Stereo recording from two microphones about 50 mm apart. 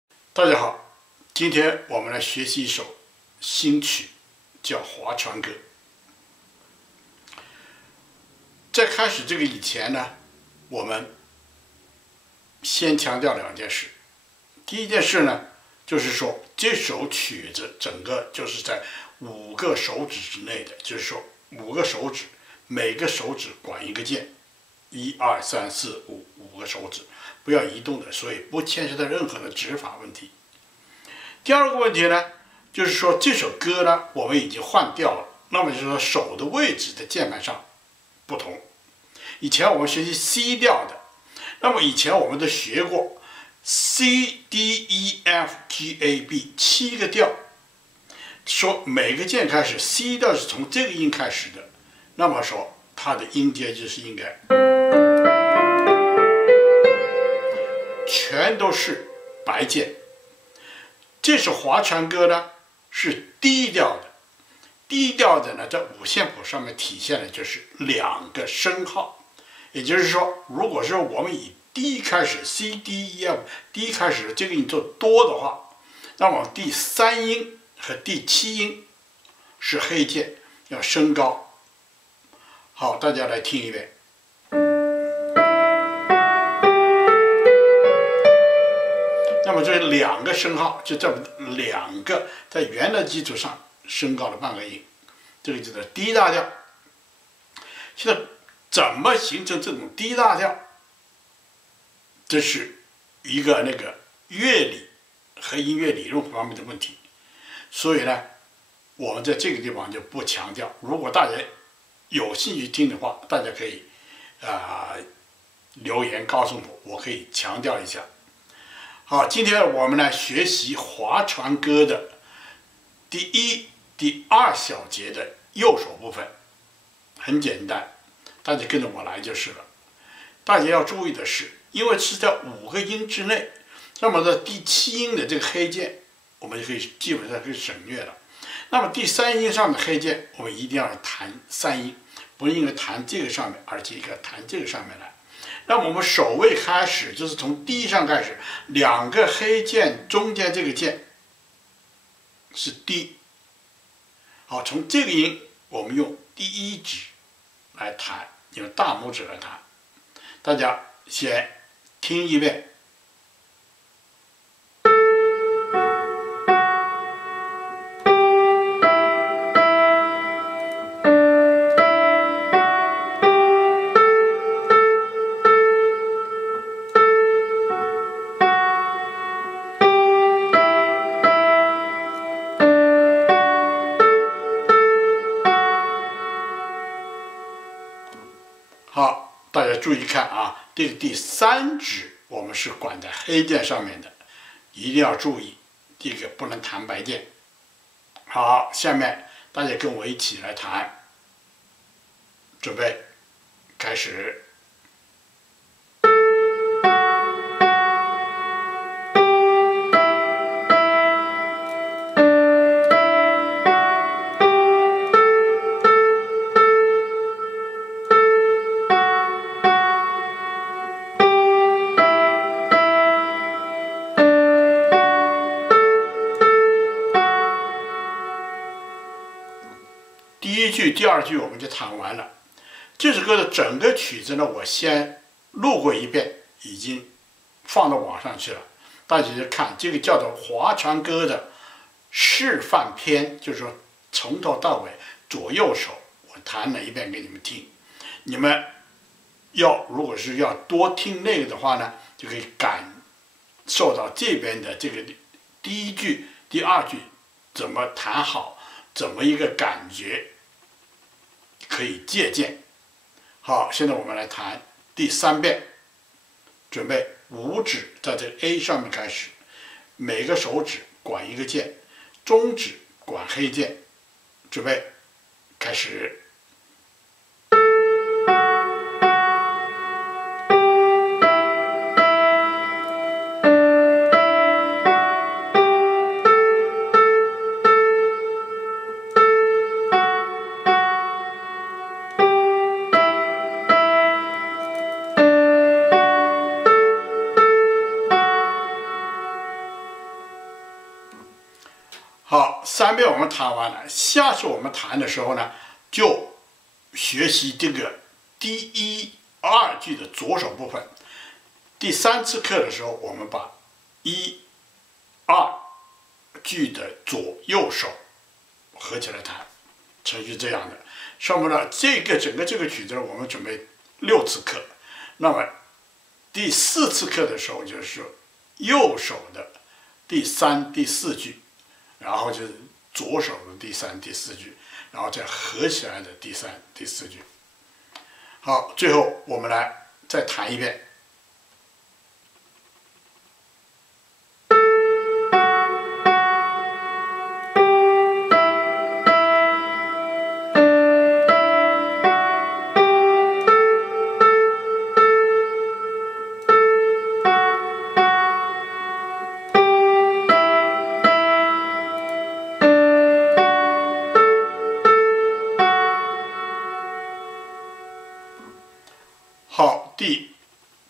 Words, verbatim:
大家好，今天我们来学习一首新曲，叫《划船歌》。在开始这个以前呢，我们先强调两件事。第一件事呢，就是说这首曲子整个就是在五个手指之内的，就是说五个手指，每个手指管一个键，一二三四五，五个手指不要移动的，所以不牵涉到任何的指法问题。第二个问题呢，就是说这首歌呢，我们已经换调了，那么就是说手的位置在键盘上不同。以前我们学习 C 调的，那么以前我们都学过 C D E F G A B 七个调，说每个键开始 C 调是从这个音开始的，那么说它的音阶就是应该全都是白键。这首划船歌呢是低调的，低调的呢在五线谱上面体现的就是两个升号，也就是说，如果说我们以 D 开始 C D E F D 开始这个音做多的话，那么第三音和第七音是黑键，要升高。好，大家来听一遍。那么这两个升号，就这两个在原来基础上升高了半个音，这个叫做 D 大调。现在怎么形成这种 D 大调？这是一个那个乐理和音乐理论方面的问题，所以呢，我们在这个地方就不强调。如果大家有兴趣听的话，大家可以啊、呃、留言告诉我，我可以强调一下。好，今天我们来学习划船歌的第一、第二小节的右手部分，很简单，大家跟着我来就是了。大家要注意的是，因为是在五个音之内，那么在第七音的这个黑键，我们就可以基本上可以省略了。那么第三音上的黑键，我们一定要弹三音，不应该弹这个上面，而且应该弹这个上面来。那么我们首位开始就是从 D 上开始，两个黑键中间这个键是 D。好，从这个音我们用第一指来弹，用大拇指来弹。大家先听一遍。好，大家注意看啊，这个第三指我们是管在黑键上面的，一定要注意，这个不能弹白键。 好，下面大家跟我一起来弹，准备，开始。 第一句、第二句我们就弹完了。这首歌的整个曲子呢，我先录过一遍，已经放到网上去了。大家就看这个叫做划船歌的示范篇，就是说从头到尾左右手我弹了一遍给你们听。你们要如果是要多听那个的话呢，就可以感受到这边的这个第一句、第二句怎么弹好，怎么一个感觉。 可以借鉴。好，现在我们来弹第三遍。准备，五指在这个 A 上面开始，每个手指管一个键，中指管黑键。准备，开始。 好，三遍我们弹完了。下次我们弹的时候呢，就学习这个第一、二句的左手部分。第三次课的时候，我们把一、二句的左右手合起来弹，程序这样的。那么呢，这个整个这个曲子呢，我们准备六次课。那么第四次课的时候，就是右手的第三、第四句。 然后就是左手的第三、第四句，然后再合起来的第三、第四句。好，最后我们来再弹一遍。好，第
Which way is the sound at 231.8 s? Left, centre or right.
Centre.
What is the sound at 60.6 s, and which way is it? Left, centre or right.
Speech, centre.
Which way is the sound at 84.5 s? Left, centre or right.
Centre.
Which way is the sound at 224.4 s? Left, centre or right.
Centre.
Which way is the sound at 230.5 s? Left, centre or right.
Centre.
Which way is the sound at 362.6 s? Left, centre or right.
Centre.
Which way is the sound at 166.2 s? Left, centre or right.
Centre.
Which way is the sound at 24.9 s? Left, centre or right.
Centre.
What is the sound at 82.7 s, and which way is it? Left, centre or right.
Speech, centre.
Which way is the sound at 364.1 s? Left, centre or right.
Centre.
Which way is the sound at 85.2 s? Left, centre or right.
Centre.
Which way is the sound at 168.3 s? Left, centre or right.
Centre.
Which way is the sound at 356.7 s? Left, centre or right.
Centre.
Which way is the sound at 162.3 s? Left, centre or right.
Centre.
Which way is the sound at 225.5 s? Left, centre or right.
Centre.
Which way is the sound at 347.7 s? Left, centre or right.
Centre.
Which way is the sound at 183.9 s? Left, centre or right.
Centre.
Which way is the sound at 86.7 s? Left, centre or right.
Centre.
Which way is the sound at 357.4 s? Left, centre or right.
Centre.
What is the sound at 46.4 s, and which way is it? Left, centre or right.
Speech, centre.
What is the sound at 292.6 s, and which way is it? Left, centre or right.
Music, centre.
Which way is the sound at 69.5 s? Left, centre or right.
Centre.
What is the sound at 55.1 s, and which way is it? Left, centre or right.
Music, centre.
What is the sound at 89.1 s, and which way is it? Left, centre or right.
Speech, centre.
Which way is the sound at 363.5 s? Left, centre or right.
Centre.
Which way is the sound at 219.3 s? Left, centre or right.
Centre.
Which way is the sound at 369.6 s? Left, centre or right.
Centre.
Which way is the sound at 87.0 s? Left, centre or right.
Centre.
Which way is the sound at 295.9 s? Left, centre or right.
Centre.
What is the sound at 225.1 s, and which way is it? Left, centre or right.
Music, centre.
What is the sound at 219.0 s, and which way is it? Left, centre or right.
Music, centre.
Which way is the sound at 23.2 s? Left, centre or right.
Centre.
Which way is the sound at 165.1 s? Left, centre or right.
Centre.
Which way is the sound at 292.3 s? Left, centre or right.
Centre.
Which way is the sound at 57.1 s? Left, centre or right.
Centre.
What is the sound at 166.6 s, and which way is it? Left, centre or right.
Piano, centre.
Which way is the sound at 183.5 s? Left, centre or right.
Centre.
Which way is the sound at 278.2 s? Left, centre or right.
Centre.